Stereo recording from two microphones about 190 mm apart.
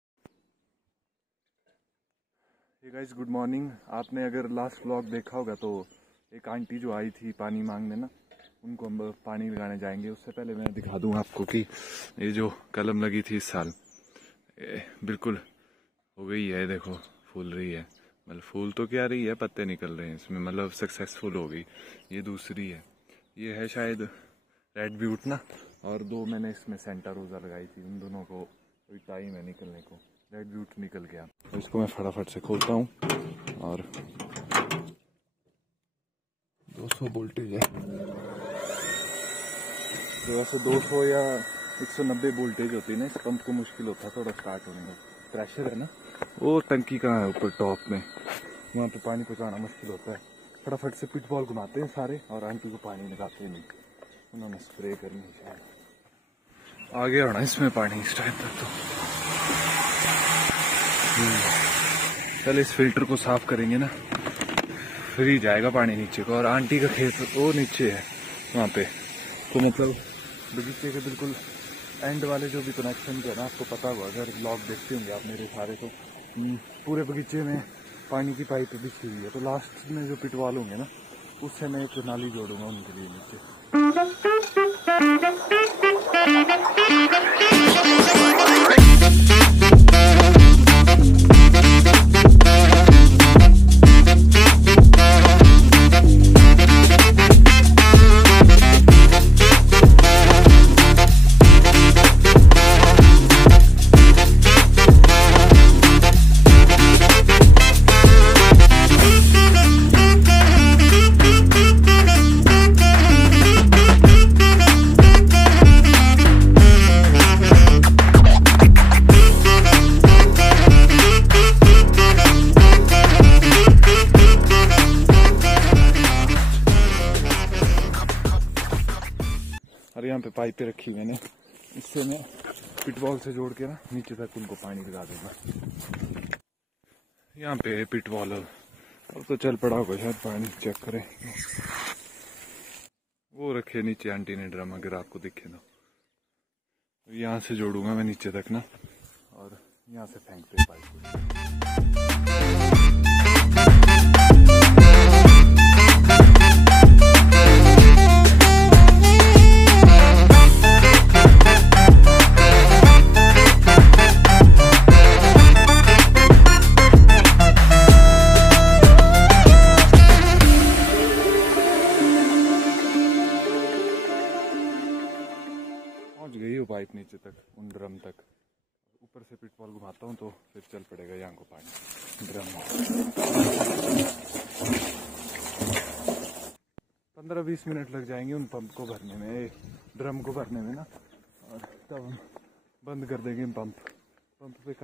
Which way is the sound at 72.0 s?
15° right (ahead or behind).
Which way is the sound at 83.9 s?
Centre (ahead or behind).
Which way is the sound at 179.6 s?
Centre (ahead or behind).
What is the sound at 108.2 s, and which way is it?
Music, centre (ahead or behind).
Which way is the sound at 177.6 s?
10° right (ahead or behind).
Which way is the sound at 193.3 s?
15° right (ahead or behind).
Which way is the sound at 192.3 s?
Centre (ahead or behind).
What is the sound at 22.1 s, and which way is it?
Speech, centre (ahead or behind).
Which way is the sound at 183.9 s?
Centre (ahead or behind).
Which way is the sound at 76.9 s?
15° right (ahead or behind).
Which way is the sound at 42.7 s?
30° right (ahead or behind).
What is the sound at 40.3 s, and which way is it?
Speech, 25° right (ahead or behind).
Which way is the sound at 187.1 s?
10° right (ahead or behind).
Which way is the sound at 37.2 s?
10° left (ahead or behind).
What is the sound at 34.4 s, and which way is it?
Drawer open or close, centre (ahead or behind).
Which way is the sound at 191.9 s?
15° right (ahead or behind).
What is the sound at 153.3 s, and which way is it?
Music, centre (ahead or behind).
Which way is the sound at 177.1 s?
10° left (ahead or behind).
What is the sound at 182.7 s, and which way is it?
Speech, 10° right (ahead or behind).